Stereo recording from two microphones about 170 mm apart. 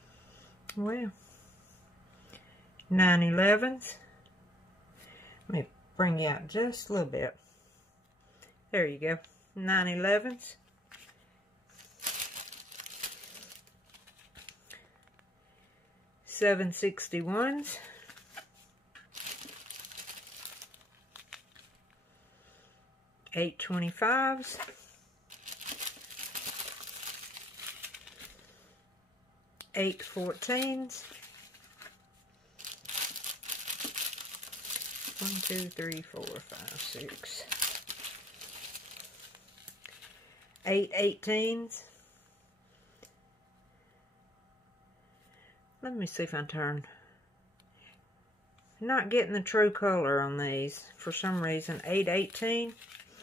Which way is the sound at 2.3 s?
10° left (ahead or behind).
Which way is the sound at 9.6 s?
10° left (ahead or behind).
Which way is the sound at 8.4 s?
15° left (ahead or behind).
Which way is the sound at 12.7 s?
45° right (ahead or behind).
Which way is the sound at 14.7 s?
10° left (ahead or behind).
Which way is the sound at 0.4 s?
15° left (ahead or behind).